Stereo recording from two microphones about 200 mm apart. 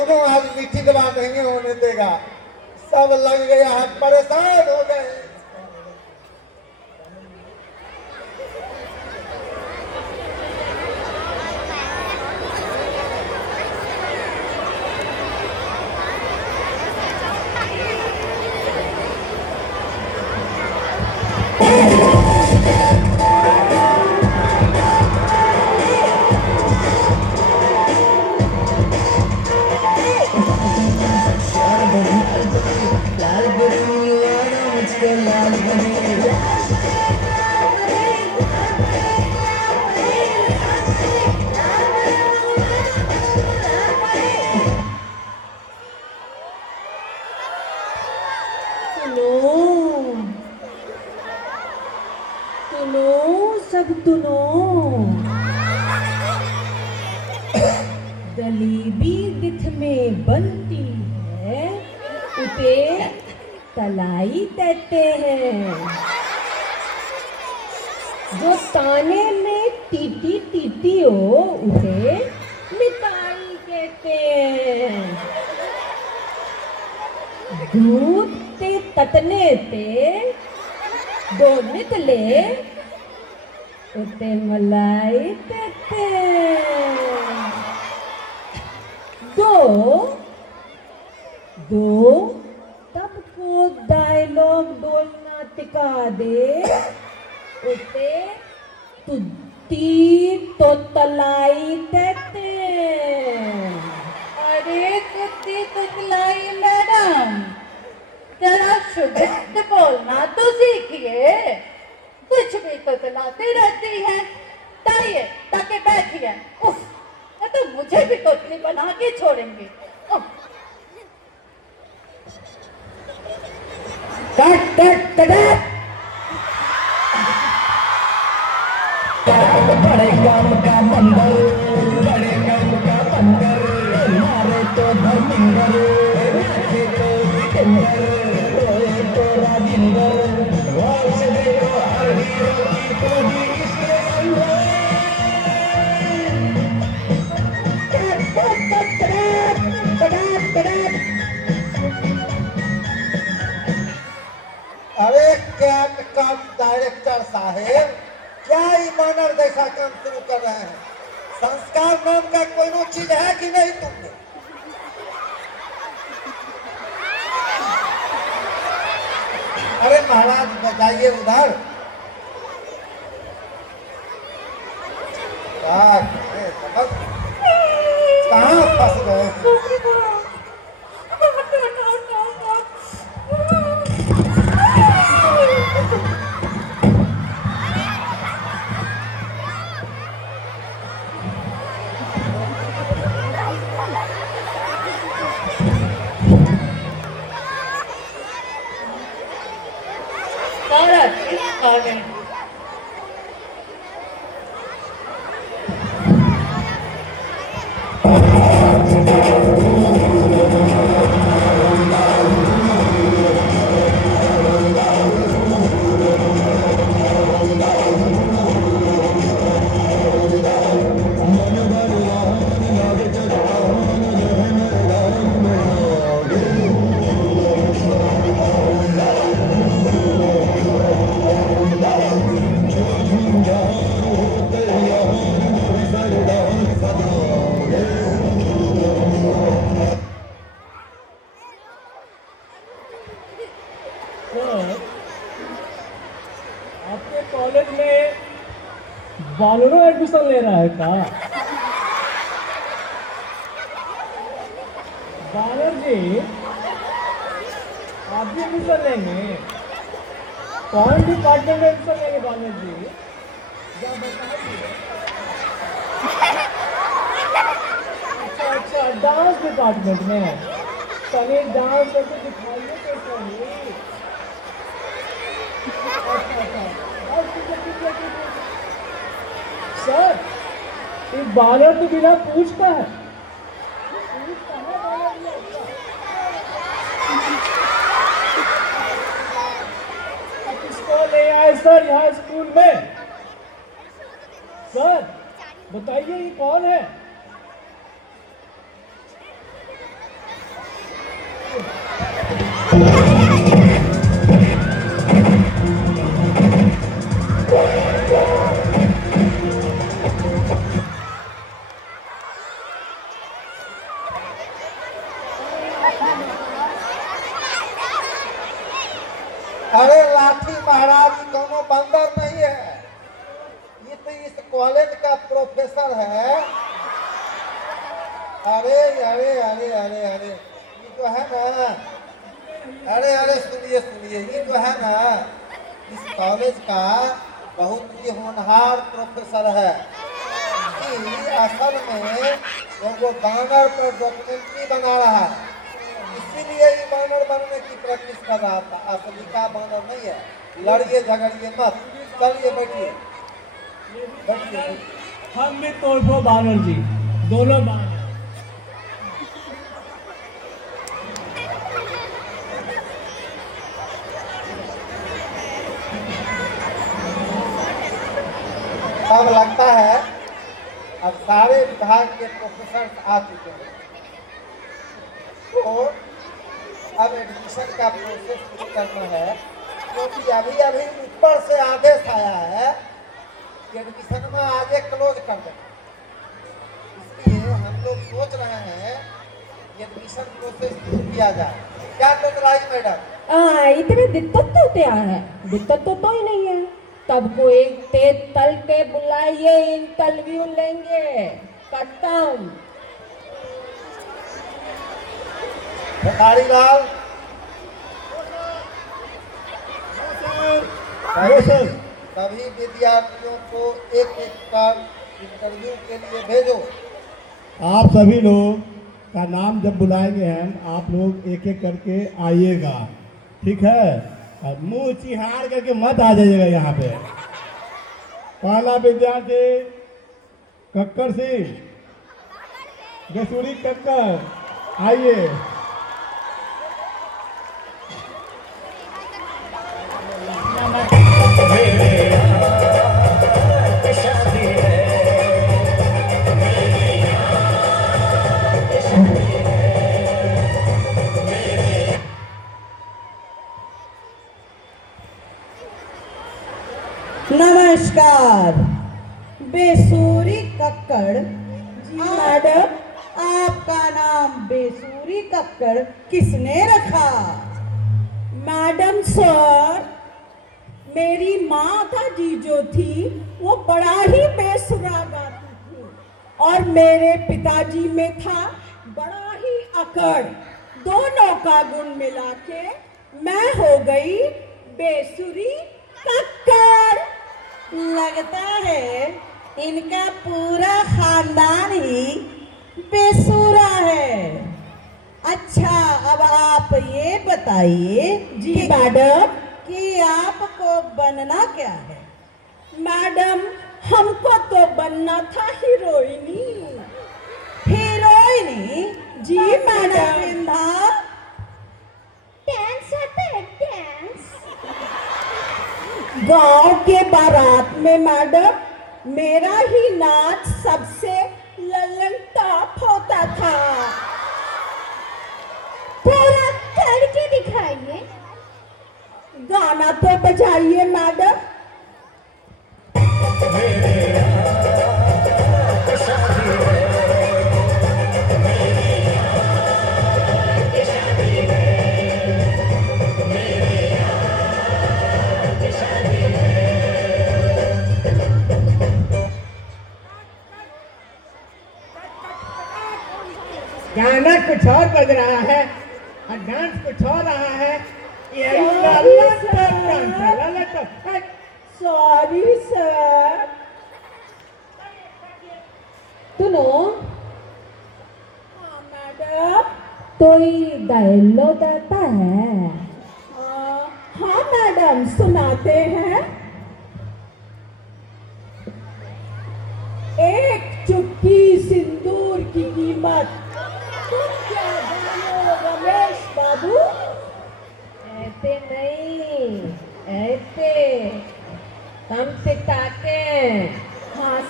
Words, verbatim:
आज मीठी दवा नहीं होने देगा। सब लग गया, हम परेशान हो गए। गलीबी दिथ में बनती है, उसे तलाई कहते हैं। जो ताने में टीटी टीटी हो, उसे मिठाई कहते हैं। दूध ते ततने ते दो निकले, उसे मलाई कहते हैं। दो दो तब को डायलॉग बोलना टिका दे, उसे तुत्ती तो तलाई कहते। अरे तुत्ती तो तलाई मैडम, जरा शुद्ध बोलना तो सीखिए। कुछ भी तो तलाती रहती है। ताइए ताकि बैठिए। उफ, तो मुझे भी तोतली बना के छोड़ेंगे। कट कट कट बड़े काम का मंदिर, बड़े काम का मंदिर, मारे तो धर्मिंदर, नाचे तो जितेंद्र, रोए तो राजिंदर, वाले देखो हर हीरो की पूरी इसके अंदर। अरे क्या काम डायरेक्टर साहेब, क्या ईमानदार जैसा काम शुरू कर रहे हैं? संस्कार नाम का कोई चीज है कि नहीं तुमने? अरे महाराज बताइए उधर। कहाँ फंस गए? आपके कॉलेज में बालरो एडमिशन ले रहा है क्या? बालर जी आप भी एडमिशन लेंगे? कौन डिपार्टमेंट में एडमिशन लेंगे बालर जी? क्या बताइए। अच्छा अच्छा डांस डिपार्टमेंट में। चलिए डांस करके दिखाइए कैसा है। सर ये बालर तो बिना पूछता है। किसको ले आए सर यहाँ स्कूल में? सर बताइए ये कौन है? अरे लाठी महाराज दोनों बंदर नहीं है, ये तो इस कॉलेज का प्रोफेसर है। अरे अरे अरे अरे अरे ये जो है ना, अरे अरे सुनिए सुनिए, ये जो है ना इस कॉलेज का बहुत ही होनहार प्रोफेसर है। असल में वो बैनर पर डॉक्यूमेंट्री बना रहा है, इसीलिए ये बैनर बनने की प्रैक्टिस कर रहा था। असली का बैनर नहीं है, लड़िए झगड़िए मत, चलिए बैठिए बैठिए। हम भी तो बैनर जी, दोनों बैनर। अब लगता है अब सारे विभाग के प्रोफेसर आ चुके हैं, तो अब एडमिशन का प्रोसेस शुरू करना है, क्योंकि अभी अभी ऊपर से आदेश आया है कि एडमिशन में आगे क्लोज कर देना। इसलिए हम लोग सोच रहे हैं कि एडमिशन प्रोसेस शुरू किया जाए। क्या टोकराई मैडम? हाँ, इतनी दिक्कत तो क्या है? दिक्कत तो कोई नहीं है, सबको एक तेज तल के बुलाइए, इंटरव्यू लेंगे, खत्म। भिखारी लाल, सभी विद्यार्थियों को एक एक बार इंटरव्यू के लिए भेजो। आप सभी लोग का नाम जब बुलाएंगे हम, आप लोग एक एक करके आइएगा, ठीक है? मुंह चिहाड़ करके मत आ जाइएगा यहाँ पे। पहला विद्यार्थी कक्कर सिंह, गसूरी कक्कर, आइए। नमस्कार, बेसूरी कक्कड़। मैडम, आपका नाम बेसूरी कक्कड़ किसने रखा? मैडम सर, मेरी माता जी जो थी वो बड़ा ही बेसुरा गाती थी, और मेरे पिताजी में था बड़ा ही अकड़। दोनों का गुण मिला के मैं हो गई बेसुरी कक्कड़। लगता है इनका पूरा खानदान ही बेसुरा है। अच्छा, अब आप ये बताइए जी मैडम कि आपको बनना क्या है? मैडम, हमको तो बनना था हीरोइनी। हीरोइनी? जी मैडम। डांस आता है, डांस। गांव के बारात में मैडम मेरा ही नाच सबसे लल्लन टॉप होता था। पूरा करके दिखाइए। गाना तो बजाइए मैडम। गाना कुछ और बज रहा है और डांस कुछ और रहा है। Sorry sir. सुनो। हाँ मैडम, कोई डायलॉग आता है? हाँ मैडम, सुनाते हैं। एक चुटकी सिंदूर की कीमत तुम क्या जानो रमेश बाबू? ऐसे नहीं, ऐसे हम सिखाते हैं। हाँ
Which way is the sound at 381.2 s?
35° left (ahead or behind).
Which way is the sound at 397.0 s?
35° left (ahead or behind).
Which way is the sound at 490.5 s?
30° left (ahead or behind).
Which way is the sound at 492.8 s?
30° left (ahead or behind).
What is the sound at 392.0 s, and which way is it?
A woman's voice, 35° left (ahead or behind).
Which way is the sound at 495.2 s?
30° left (ahead or behind).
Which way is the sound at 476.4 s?
35° left (ahead or behind).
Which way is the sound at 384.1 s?
35° left (ahead or behind).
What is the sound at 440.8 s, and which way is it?
Music, 35° left (ahead or behind).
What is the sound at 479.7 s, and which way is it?
A man's voice, 40° left (ahead or behind).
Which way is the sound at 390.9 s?
20° left (ahead or behind).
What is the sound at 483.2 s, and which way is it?
Speech, 40° left (ahead or behind).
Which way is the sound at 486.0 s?
40° left (ahead or behind).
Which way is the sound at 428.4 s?
35° left (ahead or behind).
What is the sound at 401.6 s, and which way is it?
A woman's voice, 35° left (ahead or behind).